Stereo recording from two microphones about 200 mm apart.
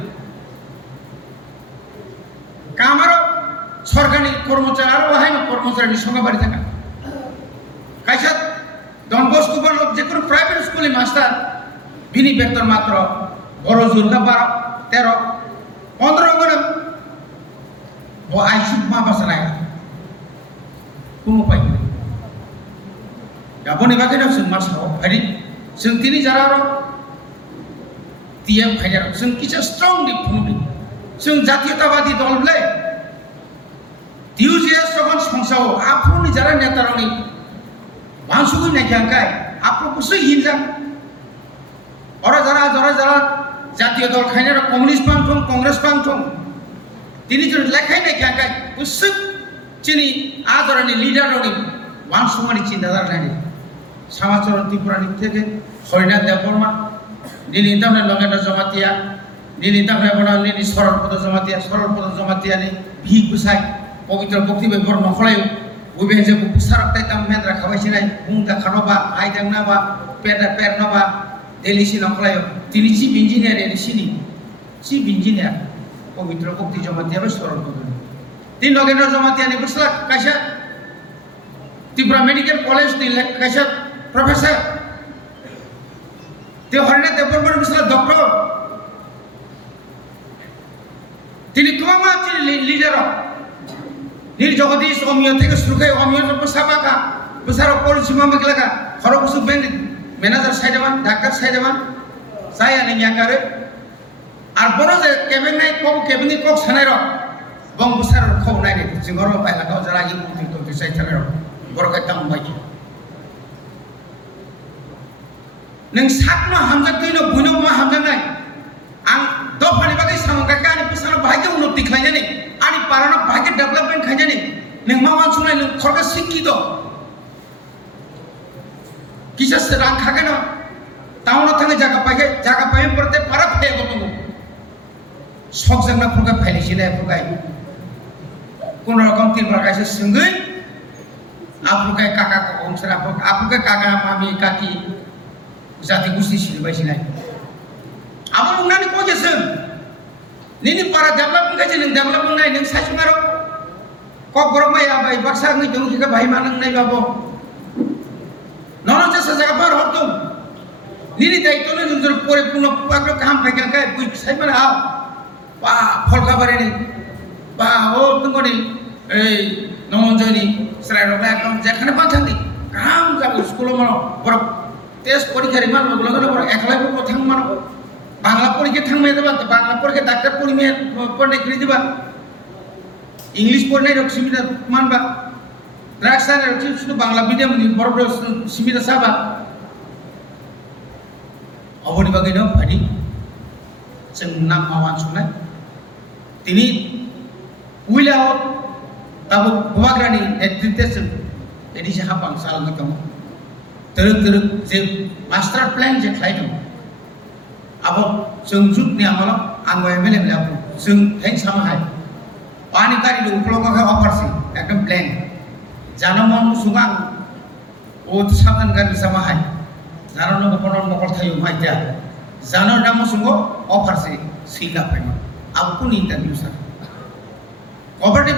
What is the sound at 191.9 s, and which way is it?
Speech, 55° right (ahead or behind).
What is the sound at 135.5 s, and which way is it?
Speech, 55° right (ahead or behind).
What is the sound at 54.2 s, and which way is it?
A man's voice, 60° right (ahead or behind).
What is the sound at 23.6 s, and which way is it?
A man's voice, 55° right (ahead or behind).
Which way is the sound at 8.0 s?
55° right (ahead or behind).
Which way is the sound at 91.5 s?
55° right (ahead or behind).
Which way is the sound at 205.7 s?
55° right (ahead or behind).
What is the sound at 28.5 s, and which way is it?
A man's voice, 55° right (ahead or behind).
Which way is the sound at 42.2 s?
55° right (ahead or behind).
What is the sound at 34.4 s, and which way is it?
A man's voice, 55° right (ahead or behind).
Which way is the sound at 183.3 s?
55° right (ahead or behind).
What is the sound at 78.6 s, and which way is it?
A man's voice, 55° right (ahead or behind).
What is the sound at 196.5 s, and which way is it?
A man's voice, 55° right (ahead or behind).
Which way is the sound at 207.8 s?
55° right (ahead or behind).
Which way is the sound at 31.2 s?
55° right (ahead or behind).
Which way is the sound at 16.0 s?
55° right (ahead or behind).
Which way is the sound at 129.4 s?
55° right (ahead or behind).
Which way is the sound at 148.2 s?
55° right (ahead or behind).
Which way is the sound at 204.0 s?
55° right (ahead or behind).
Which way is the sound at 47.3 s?
55° right (ahead or behind).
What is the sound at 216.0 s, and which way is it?
A man's voice, 55° right (ahead or behind).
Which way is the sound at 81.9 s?
60° right (ahead or behind).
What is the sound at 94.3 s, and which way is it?
Speech, 55° right (ahead or behind).